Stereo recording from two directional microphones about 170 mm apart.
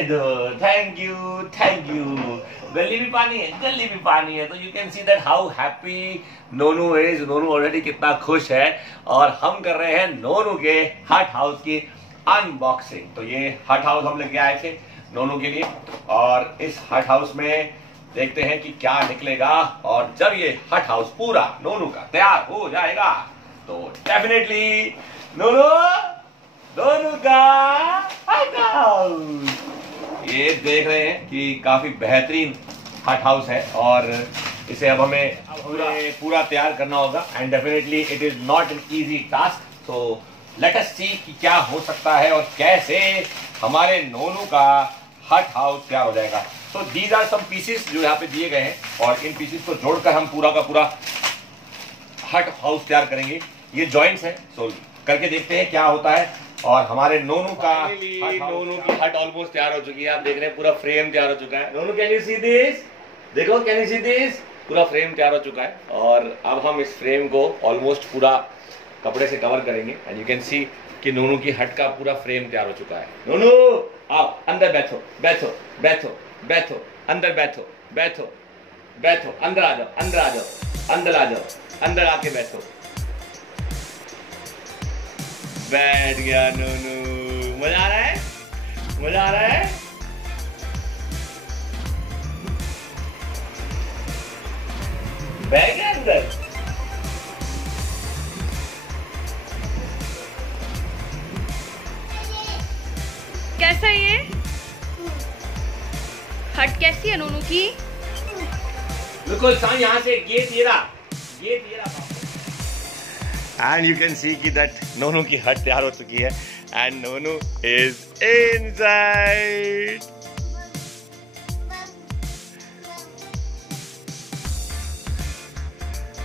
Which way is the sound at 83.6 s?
Centre (ahead or behind).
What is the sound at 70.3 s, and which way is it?
Speech, 45° right (ahead or behind).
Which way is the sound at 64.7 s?
45° right (ahead or behind).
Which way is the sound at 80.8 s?
Centre (ahead or behind).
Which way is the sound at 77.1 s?
50° right (ahead or behind).